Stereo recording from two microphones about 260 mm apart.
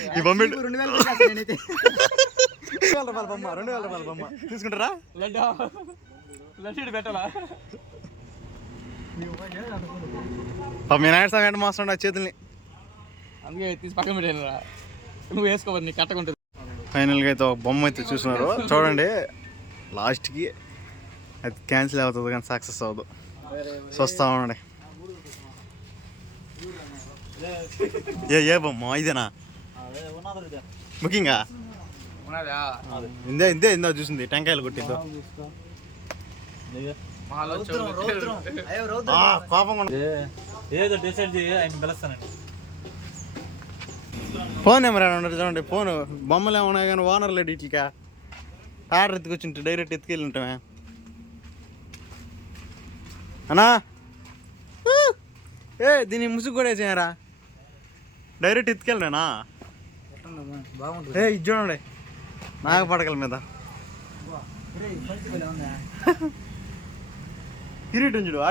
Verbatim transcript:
ఈ బొమ్మ రెండు వేల నేనైతే రెండు వేల రూపాయల బొమ్మ రెండు వేల రూపాయల బొమ్మ తీసుకుంటారా? పెట్టాలా మీ నాయుడు స్వామి అంటే మోసం చేతుల్ని, అందుకే తీసి పక్కన పెట్టాను. నువ్వు వేసుకోవాలి, నీకు కట్టకుంటుంది. ఫైనల్గా అయితే ఒక బొమ్మ అయితే చూస్తున్నారు చూడండి. లాస్ట్కి అది క్యాన్సిల్ అవుతుంది కానీ సక్సెస్ అవ్వదు. చూస్తా ఉండండి. ఏ ఏ బొమ్మ ఇదేనా? బుకింగా ఇందే ఇందే ఇందో చూసింది టెంకాయలు కొట్టిందో కోపం. ఏదో డిసైడ్ చేయి, ఆయన పిలుస్తానండి. ఫోన్ ఏమరా ఉండదు చూడండి. ఫోన్ బొమ్మలు ఏమన్నా కానీ ఓనర్ లేడు. ఇట్లా ఆర్డర్ ఎత్తుకొచ్చింటే డైరెక్ట్ ఎత్తుకెళ్ళి ఉంటామే. అన్నా ఏ దీన్ని ముసుగు కూడా వేసేయరా, డైరెక్ట్ ఎత్తుకెళ్ళినా ఏ ఇది చూడండి నాగ పడకల మీద కిరీటం చూడు.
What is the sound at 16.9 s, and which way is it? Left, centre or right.
Speech, centre.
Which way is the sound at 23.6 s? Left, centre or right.
Centre.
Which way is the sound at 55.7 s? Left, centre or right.
Centre.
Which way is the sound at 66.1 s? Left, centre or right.
Centre.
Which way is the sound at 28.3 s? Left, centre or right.
Centre.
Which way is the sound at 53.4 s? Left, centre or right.
Centre.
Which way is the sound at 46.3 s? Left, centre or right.
Left.